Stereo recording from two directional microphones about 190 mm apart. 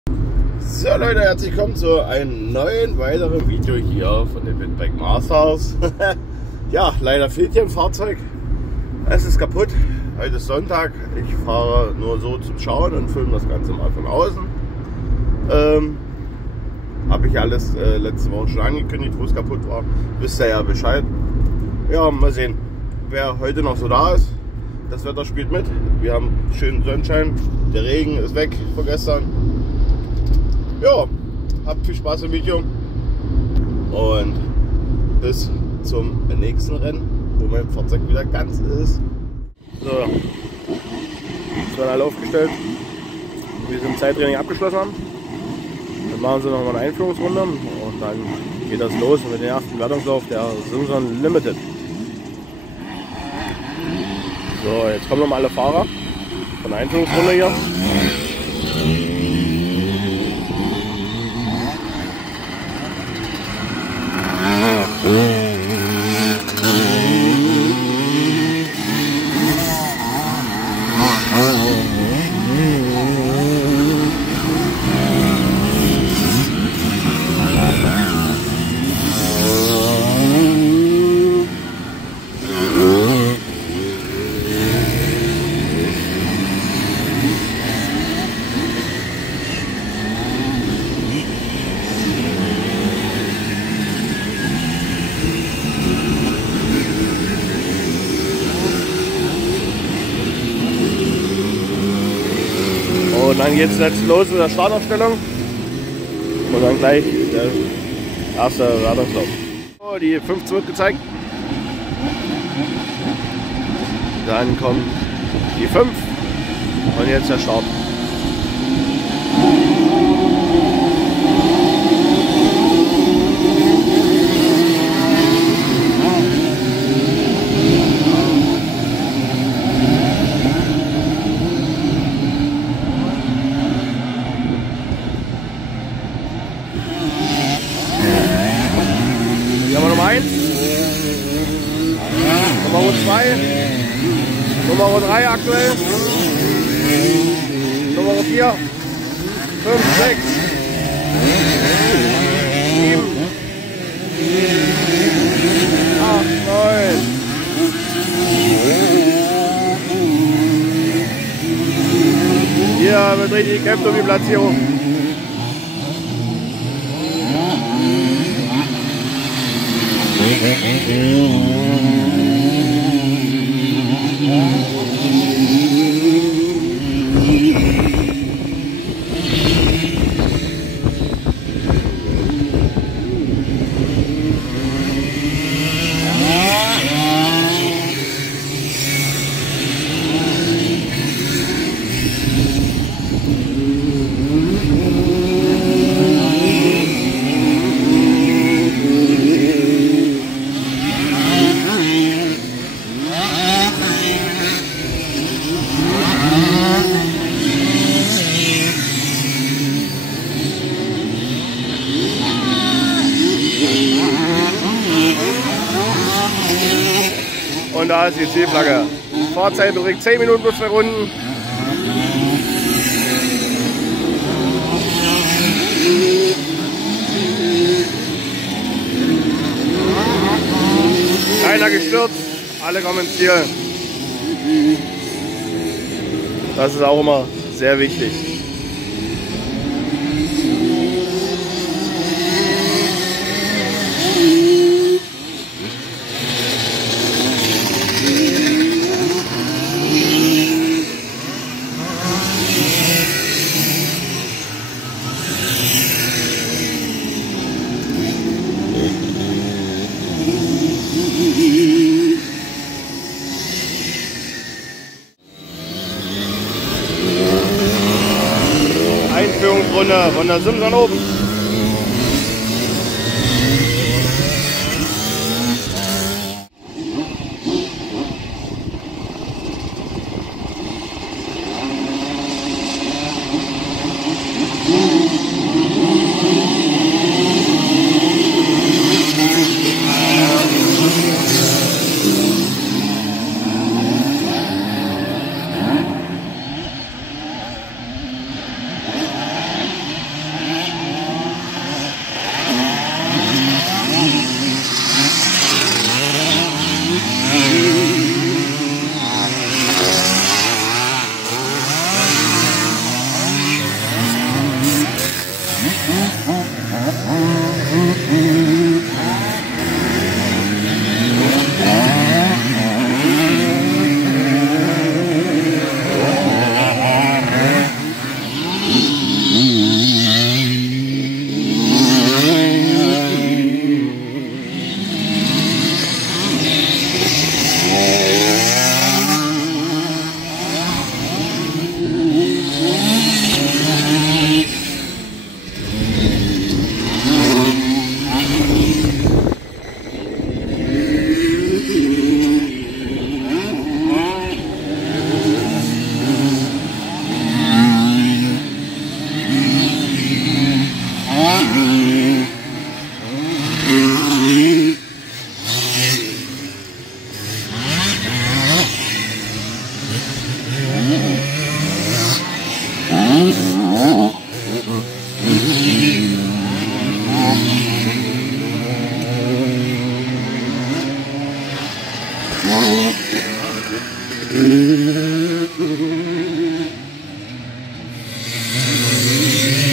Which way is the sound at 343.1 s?
Centre (ahead or behind).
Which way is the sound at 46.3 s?
15° right (ahead or behind).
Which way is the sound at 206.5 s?
5° left (ahead or behind).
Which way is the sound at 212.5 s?
5° left (ahead or behind).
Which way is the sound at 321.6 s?
20° left (ahead or behind).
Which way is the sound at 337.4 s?
55° right (ahead or behind).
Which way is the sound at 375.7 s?
50° right (ahead or behind).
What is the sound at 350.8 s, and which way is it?
Vehicle, 55° left (ahead or behind).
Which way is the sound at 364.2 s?
45° left (ahead or behind).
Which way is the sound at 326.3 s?
25° right (ahead or behind).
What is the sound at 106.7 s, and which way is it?
Speech, 5° right (ahead or behind).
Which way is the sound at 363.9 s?
25° left (ahead or behind).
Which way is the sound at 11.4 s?
15° right (ahead or behind).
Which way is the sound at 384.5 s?
50° right (ahead or behind).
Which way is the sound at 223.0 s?
65° right (ahead or behind).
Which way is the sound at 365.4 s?
30° right (ahead or behind).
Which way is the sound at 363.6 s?
5° left (ahead or behind).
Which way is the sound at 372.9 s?
5° right (ahead or behind).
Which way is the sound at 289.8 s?
10° right (ahead or behind).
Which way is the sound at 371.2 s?
55° right (ahead or behind).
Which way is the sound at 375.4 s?
25° right (ahead or behind).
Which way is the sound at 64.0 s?
10° right (ahead or behind).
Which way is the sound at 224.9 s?
35° right (ahead or behind).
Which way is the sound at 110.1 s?
Centre (ahead or behind).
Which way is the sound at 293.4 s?
10° right (ahead or behind).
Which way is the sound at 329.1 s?
25° right (ahead or behind).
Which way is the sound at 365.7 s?
50° right (ahead or behind).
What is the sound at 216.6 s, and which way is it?
Vehicle, 35° right (ahead or behind).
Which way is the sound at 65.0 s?
25° left (ahead or behind).